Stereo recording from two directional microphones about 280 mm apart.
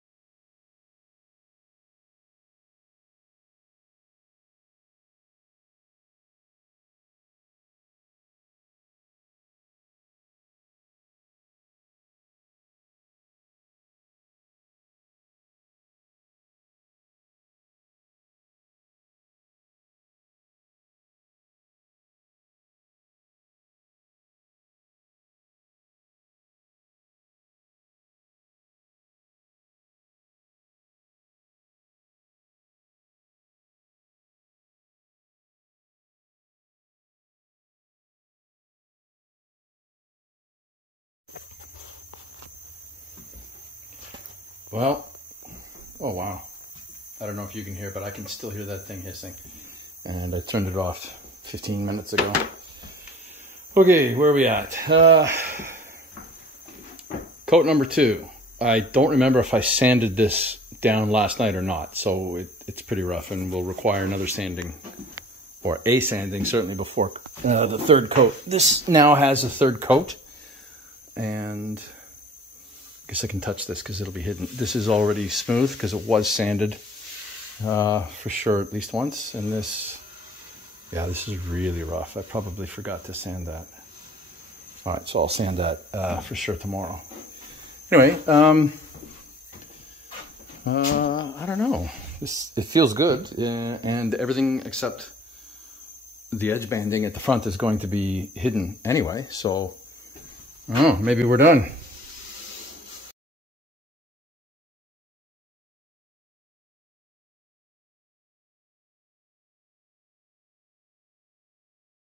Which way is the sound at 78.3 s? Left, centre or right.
Centre.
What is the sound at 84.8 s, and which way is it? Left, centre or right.
Speech, centre.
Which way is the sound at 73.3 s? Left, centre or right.
Centre.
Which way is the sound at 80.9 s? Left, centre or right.
Centre.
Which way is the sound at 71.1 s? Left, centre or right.
Right.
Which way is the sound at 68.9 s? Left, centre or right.
Centre.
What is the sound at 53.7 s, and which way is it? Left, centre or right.
Speech, centre.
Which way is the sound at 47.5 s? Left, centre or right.
Centre.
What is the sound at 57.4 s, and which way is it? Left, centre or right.
Speech, centre.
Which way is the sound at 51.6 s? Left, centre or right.
Right.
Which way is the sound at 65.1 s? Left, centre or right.
Centre.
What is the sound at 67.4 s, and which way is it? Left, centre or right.
Speech, right.